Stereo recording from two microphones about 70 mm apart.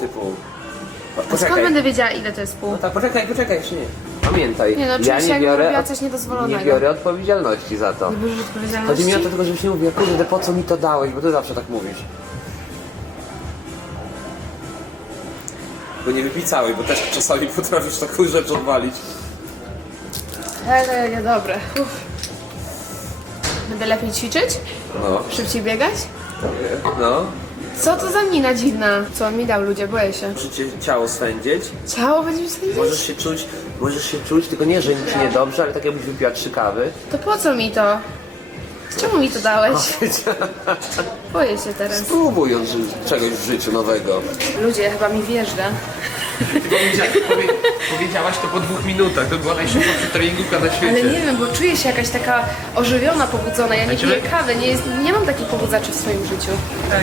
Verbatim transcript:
Typu... A skąd będę wiedziała, ile to jest pół? No tak, poczekaj, poczekaj, jeszcze nie. Pamiętaj, nie, no, ja nie biorę, coś nie biorę odpowiedzialności za to. Nie bierzesz odpowiedzialności? Chodzi mi o to tylko, żebyś nie mówiła, kurde, po co mi to dałeś, bo ty zawsze tak mówisz. Bo nie wypicałeś, bo też czasami potrafisz taką rzecz odwalić. Ale niedobre. Uff. Będę lepiej ćwiczyć? No. Szybciej biegać? No. Co to za mina dziwna? Co on mi dał, ludzie? Boję się. Możecie ciało swędzić. Ciało będzie mi swędzić? Możesz się czuć, możesz się czuć, tylko nie, że nic niedobrze, ale tak jakbyś wypiła trzy kawy. To po co mi to? Z czemu mi to dałeś? Boję się teraz. Spróbuj czegoś w życiu nowego. Ludzie, chyba mi wjeżdża. Powiedziałaś to po dwóch minutach, to była najszybsza treningówka na świecie. Ale nie wiem, bo czuję się jakaś taka ożywiona, pobudzona. Ja nie piję kawy, nie, jest, nie mam takich pobudzaczy w swoim życiu.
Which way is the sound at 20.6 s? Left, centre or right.
Centre.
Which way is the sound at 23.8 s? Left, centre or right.
Centre.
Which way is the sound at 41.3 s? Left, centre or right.
Centre.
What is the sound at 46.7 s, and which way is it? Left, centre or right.
Speech, centre.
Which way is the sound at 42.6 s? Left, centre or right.
Left.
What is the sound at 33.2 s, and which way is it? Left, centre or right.
A man's voice, left.